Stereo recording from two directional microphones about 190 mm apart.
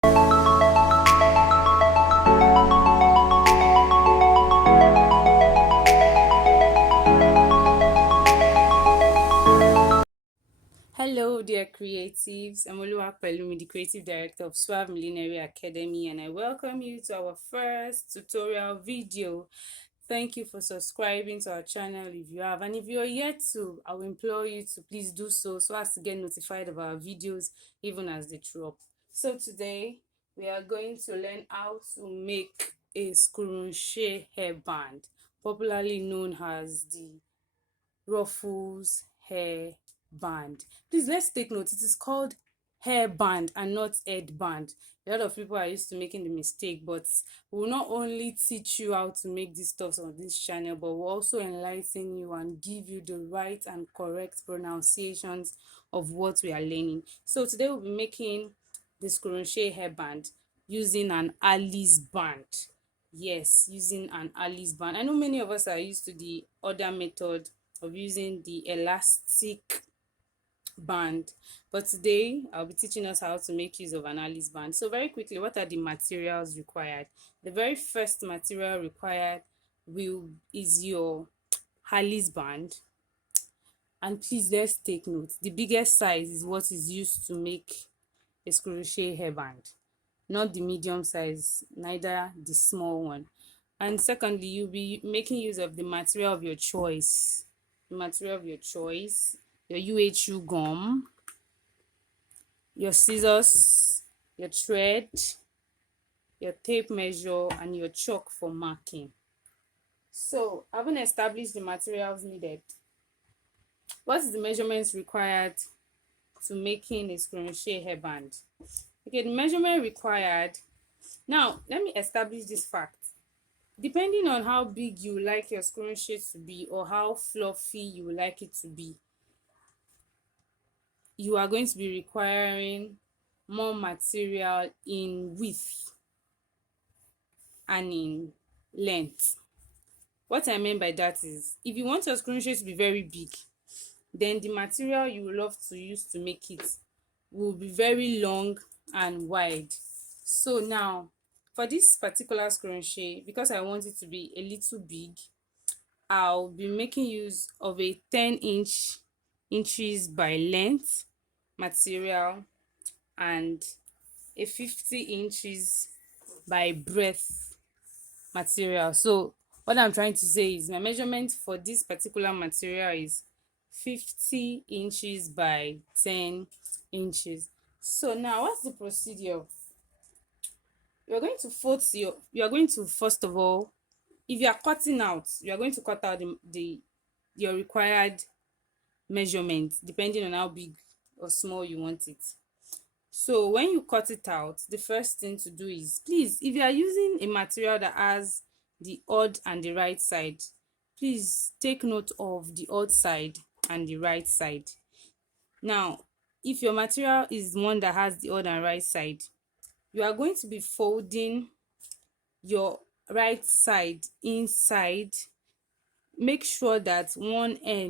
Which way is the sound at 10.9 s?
25° right (ahead or behind).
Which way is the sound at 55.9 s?
40° right (ahead or behind).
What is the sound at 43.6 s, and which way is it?
Speech, 25° right (ahead or behind).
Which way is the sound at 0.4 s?
Centre (ahead or behind).